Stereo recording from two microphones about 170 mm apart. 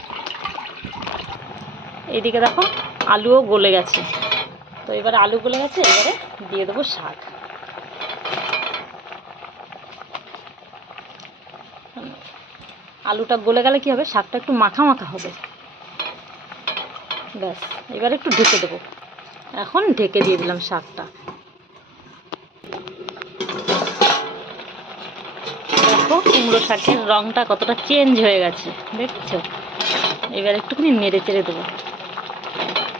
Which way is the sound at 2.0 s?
10° right (ahead or behind).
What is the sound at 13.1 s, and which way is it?
A woman's voice, 20° right (ahead or behind).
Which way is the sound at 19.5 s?
20° right (ahead or behind).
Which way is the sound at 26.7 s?
5° right (ahead or behind).